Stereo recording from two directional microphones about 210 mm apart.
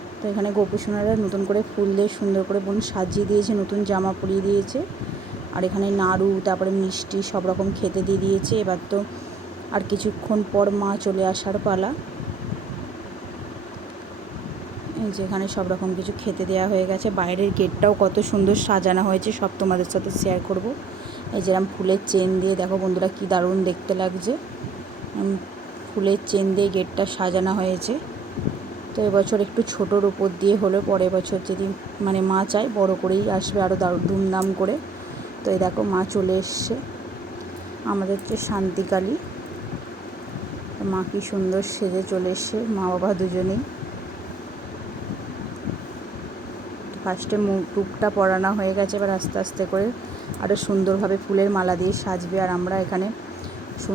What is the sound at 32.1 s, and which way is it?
Speech, 25° right (ahead or behind).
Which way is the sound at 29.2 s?
20° right (ahead or behind).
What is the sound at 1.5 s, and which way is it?
Speech, 20° right (ahead or behind).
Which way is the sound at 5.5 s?
20° right (ahead or behind).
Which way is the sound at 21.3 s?
20° right (ahead or behind).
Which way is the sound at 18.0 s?
35° right (ahead or behind).